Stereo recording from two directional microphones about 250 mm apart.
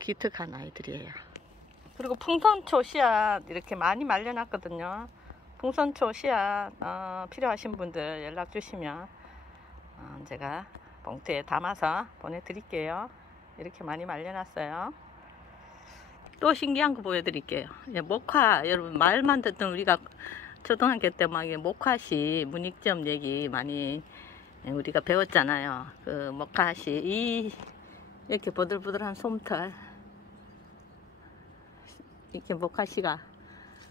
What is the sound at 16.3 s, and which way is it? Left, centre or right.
Speech, centre.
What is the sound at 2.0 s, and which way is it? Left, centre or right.
Speech, centre.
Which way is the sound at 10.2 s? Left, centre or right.
Centre.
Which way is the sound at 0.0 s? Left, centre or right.
Centre.